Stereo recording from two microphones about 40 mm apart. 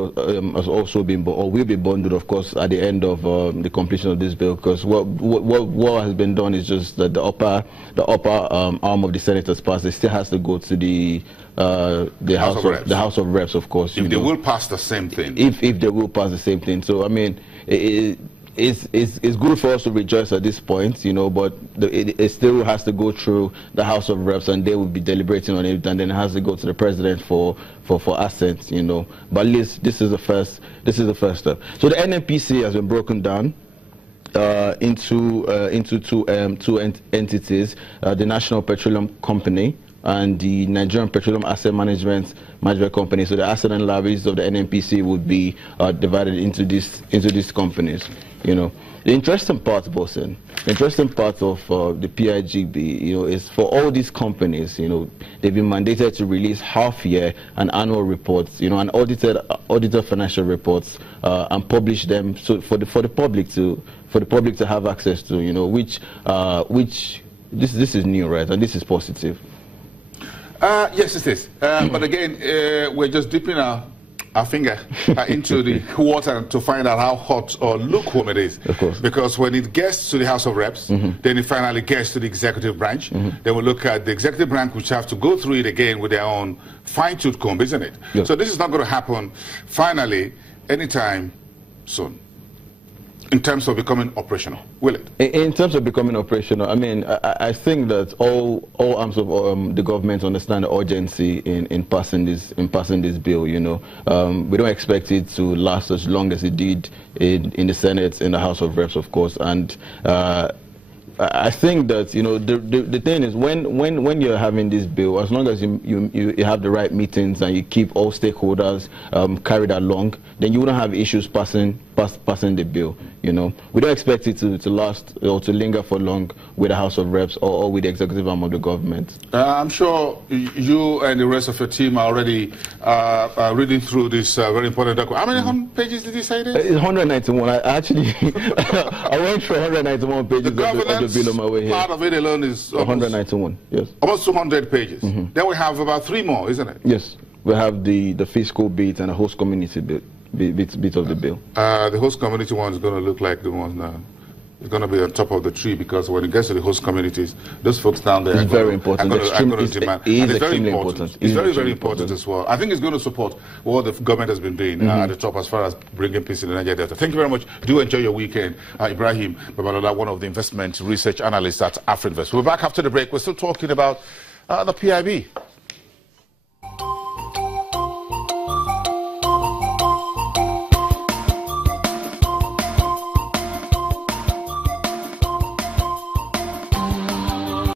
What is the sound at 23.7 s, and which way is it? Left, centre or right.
Speech, right.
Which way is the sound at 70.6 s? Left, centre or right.
Right.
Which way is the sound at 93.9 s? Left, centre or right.
Right.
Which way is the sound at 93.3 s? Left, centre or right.
Right.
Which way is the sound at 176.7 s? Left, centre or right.
Right.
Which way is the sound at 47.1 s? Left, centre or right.
Right.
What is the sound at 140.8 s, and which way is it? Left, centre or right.
Speech, right.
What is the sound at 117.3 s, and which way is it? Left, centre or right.
Speech, right.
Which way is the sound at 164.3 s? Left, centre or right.
Right.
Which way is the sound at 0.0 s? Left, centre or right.
Right.